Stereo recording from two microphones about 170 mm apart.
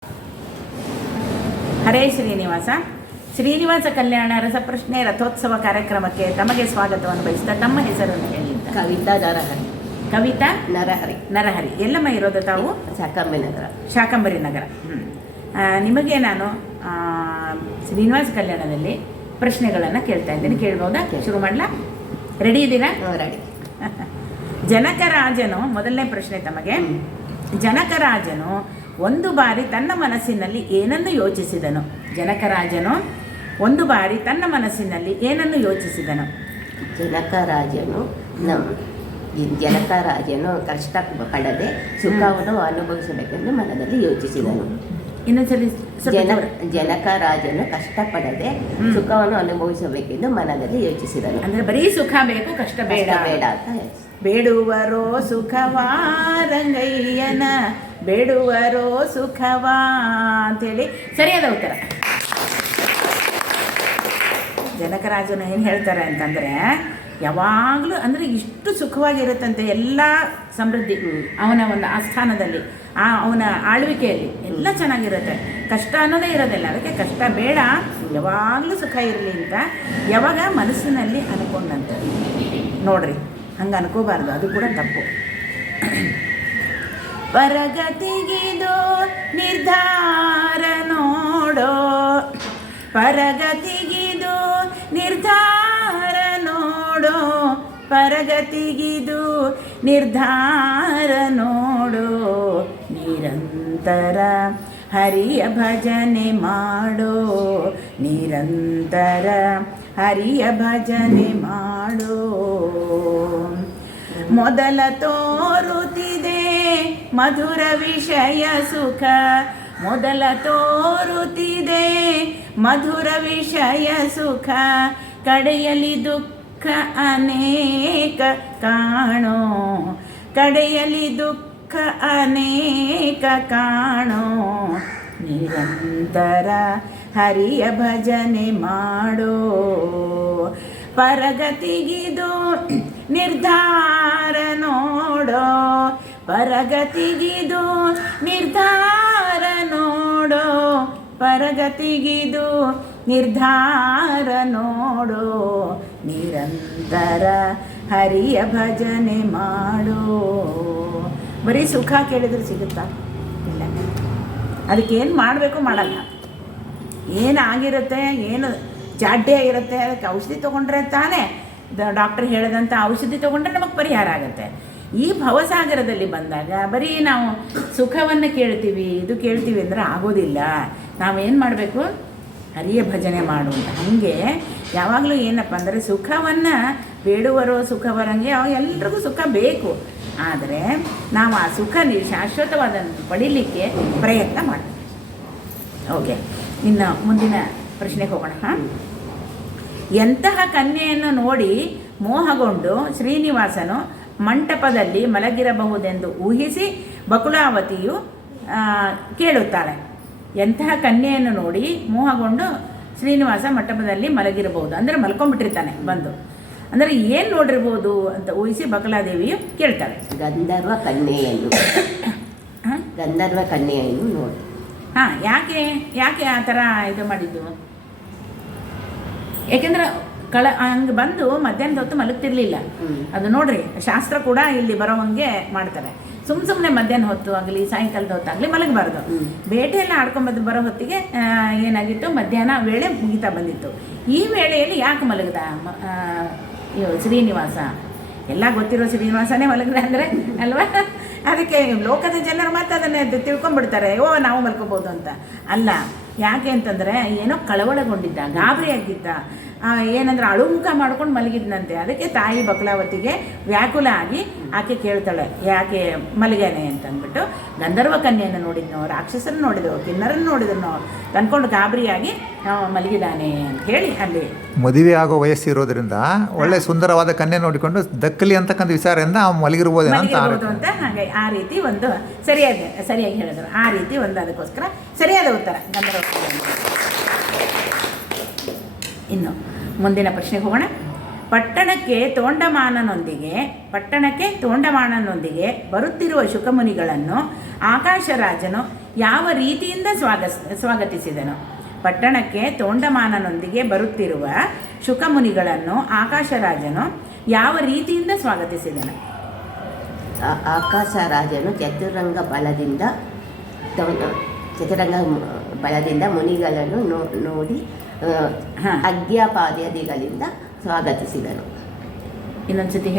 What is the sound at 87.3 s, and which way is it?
Music, 15° right (ahead or behind).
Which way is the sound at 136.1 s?
10° right (ahead or behind).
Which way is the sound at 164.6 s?
15° right (ahead or behind).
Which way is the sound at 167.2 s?
15° right (ahead or behind).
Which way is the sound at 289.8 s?
10° right (ahead or behind).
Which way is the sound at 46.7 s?
15° left (ahead or behind).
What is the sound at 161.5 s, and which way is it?
A woman's voice, 10° right (ahead or behind).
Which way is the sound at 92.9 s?
10° right (ahead or behind).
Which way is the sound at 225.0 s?
10° right (ahead or behind).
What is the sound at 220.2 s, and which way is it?
A woman's voice, 15° left (ahead or behind).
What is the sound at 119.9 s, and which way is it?
A woman's voice, 10° right (ahead or behind).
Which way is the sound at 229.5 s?
10° right (ahead or behind).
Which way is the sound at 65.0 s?
15° right (ahead or behind).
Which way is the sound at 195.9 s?
10° right (ahead or behind).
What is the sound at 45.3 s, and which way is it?
A woman's voice, 10° right (ahead or behind).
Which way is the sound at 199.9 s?
10° right (ahead or behind).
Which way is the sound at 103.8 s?
10° right (ahead or behind).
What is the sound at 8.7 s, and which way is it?
A woman's voice, 15° left (ahead or behind).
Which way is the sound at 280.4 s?
15° right (ahead or behind).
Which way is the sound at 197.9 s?
10° right (ahead or behind).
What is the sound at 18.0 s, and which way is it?
A woman's voice, 10° right (ahead or behind).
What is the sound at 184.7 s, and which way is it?
A woman's voice, 10° right (ahead or behind).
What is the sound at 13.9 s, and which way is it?
A woman's voice, 10° right (ahead or behind).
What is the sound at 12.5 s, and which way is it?
A woman's voice, 15° left (ahead or behind).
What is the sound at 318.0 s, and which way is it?
A woman's voice, 15° left (ahead or behind).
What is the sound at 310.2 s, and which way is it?
A woman's voice, 15° left (ahead or behind).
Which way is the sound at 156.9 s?
15° right (ahead or behind).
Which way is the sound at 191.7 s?
10° right (ahead or behind).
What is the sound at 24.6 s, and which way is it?
A woman's voice, 10° right (ahead or behind).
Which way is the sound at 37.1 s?
15° left (ahead or behind).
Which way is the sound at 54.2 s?
15° right (ahead or behind).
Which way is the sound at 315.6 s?
15° left (ahead or behind).